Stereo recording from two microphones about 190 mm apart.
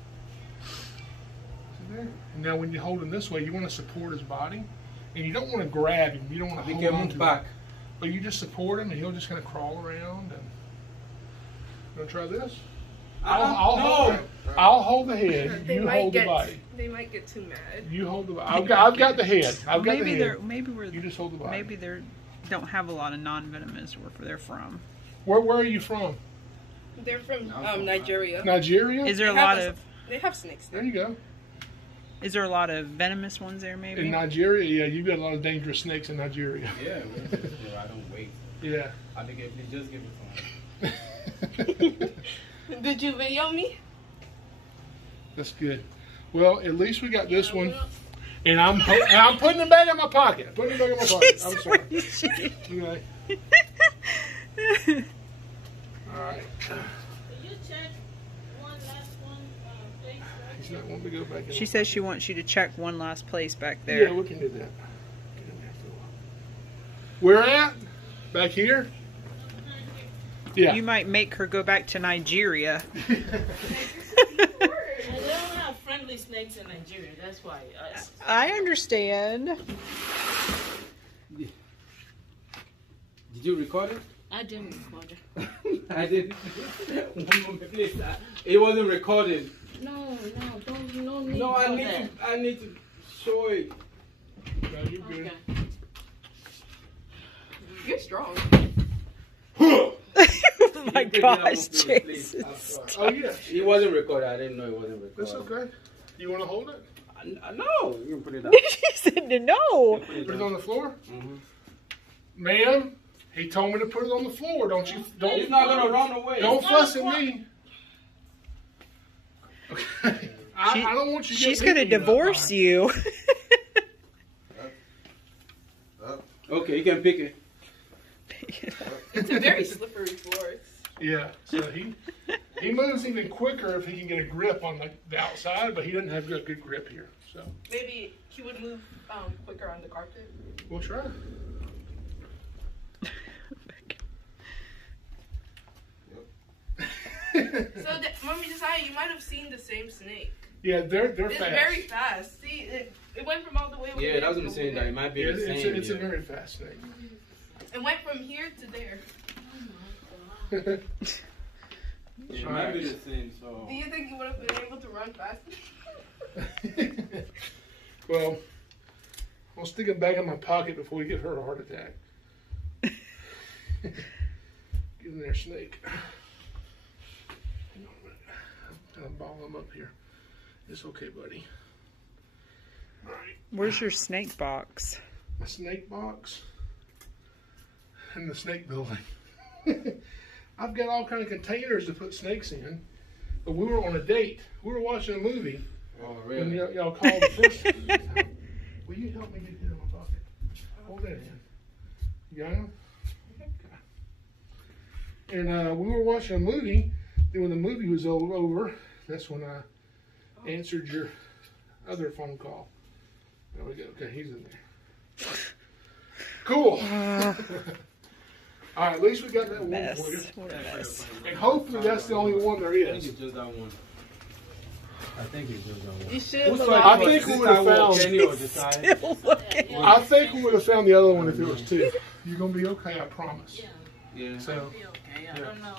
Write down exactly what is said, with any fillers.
See there? Now when you hold him this way, you want to support his body. And you don't want to grab him. You don't want to hold on to back. Him. But you just support him and he'll just kind of crawl around. And you want to try this? I'll, I'll, no. hold, I'll hold the head. They you hold get, the body. They might get too mad. You hold the body. I've got, I've got the head. I've got maybe the head. Maybe we're. You just hold the body. Maybe they don't have a lot of non-venomous where they're from. Where Where are you from? They're from um, Nigeria. Nigeria? Is there a lot a, of? They have snakes there. There you go. Is there a lot of venomous ones there? Maybe in Nigeria, yeah, you've got a lot of dangerous snakes in Nigeria. Yeah, I don't wait. Yeah. I think if they just give it to me. Did you video me? That's good. Well, at least we got this yeah, one, and I'm and I'm putting it back in my pocket. I'm putting it back in my pocket. I'm sorry. Okay. All right. Can you check one last one uh, place? He's not wanting to go back in. She says she wants you to check one last place back there. Yeah, we can do that. Where at? Back here? Yeah. You might make her go back to Nigeria. Well, they don't have friendly snakes in Nigeria. That's why. Us. I understand. Did you record it? I didn't record it. I did. It wasn't recorded. No, no, don't. No need. No, I need that. to. I need to show it. No, you're good. Okay. You're strong. Oh my gosh, Jason. Oh, yeah. It wasn't recorded. I didn't know it wasn't recorded. That's okay. You want to hold it? Uh, no. You can put it down. She said no. Put it, put it on the floor? Mm-hmm. Ma'am, he told me to put it on the floor. Don't you? Don't, He's not going to run away. Don't fuss at me. Okay. I, she, I don't want you to She's going to divorce you. Okay, you can pick it. It's a very slippery floor. Yeah, so he he moves even quicker if he can get a grip on the, the outside, but he doesn't have good, good grip here. So maybe he would move um, quicker on the carpet. We'll try. So, Mommy, decided you might have seen the same snake. Yeah, they're they're it's fast. It's very fast. See, it, it went from all the way over Yeah, that's what I'm saying. That it might be yeah, the same. It's a, it's yeah. a very fast snake. It went from here to there. Oh my god. It might right. be the same, so. Do you think you would have been able to run faster? Well, I'll stick it back in my pocket before we give her a heart attack. Get in there, snake. Hang on a minute. I'm going to ball him up here. It's okay, buddy. All right. Where's your snake box? My snake box? In the snake building. I've got all kind of containers to put snakes in, but we were on a date. We were watching a movie. Oh, really? And y'all called the first. Will you help me get it in my pocket? Hold that in. You got him? Okay. And uh, we were watching a movie. Then when the movie was over, that's when I answered your other phone call. There we go. Okay, he's in there. Cool. Uh. All right, at least we got that one for you. What a mess. And hopefully that's the only one there is. I think it's just that one. I think it's just that one. You should have I think we would have found. Still looking. I think we would have found the other one if it was two. You're gonna be okay, I promise. Yeah. Yeah. So. I'll be okay. I don't know.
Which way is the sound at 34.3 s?
70° left (ahead or behind).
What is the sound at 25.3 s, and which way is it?
A woman's voice, 35° left (ahead or behind).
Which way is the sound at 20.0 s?
5° right (ahead or behind).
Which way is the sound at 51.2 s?
5° left (ahead or behind).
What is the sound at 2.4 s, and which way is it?
Speech, 20° left (ahead or behind).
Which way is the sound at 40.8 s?
80° left.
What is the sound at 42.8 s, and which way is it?
A woman's voice, 35° left (ahead or behind).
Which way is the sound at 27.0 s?
35° left (ahead or behind).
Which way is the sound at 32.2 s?
10° left (ahead or behind).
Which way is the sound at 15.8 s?
20° left (ahead or behind).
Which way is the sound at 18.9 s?
35° left (ahead or behind).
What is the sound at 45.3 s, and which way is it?
Speech, 75° left (ahead or behind).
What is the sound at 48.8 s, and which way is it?
Speech, centre (ahead or behind).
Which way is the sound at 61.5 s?
10° left (ahead or behind).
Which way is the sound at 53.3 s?
5° left (ahead or behind).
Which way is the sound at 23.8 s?
5° left (ahead or behind).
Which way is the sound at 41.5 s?
40° left (ahead or behind).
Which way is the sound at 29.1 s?
5° left (ahead or behind).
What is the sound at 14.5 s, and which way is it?
A man's voice, 35° left (ahead or behind).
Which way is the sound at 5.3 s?
30° left (ahead or behind).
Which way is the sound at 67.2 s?
5° right (ahead or behind).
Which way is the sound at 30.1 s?
30° left (ahead or behind).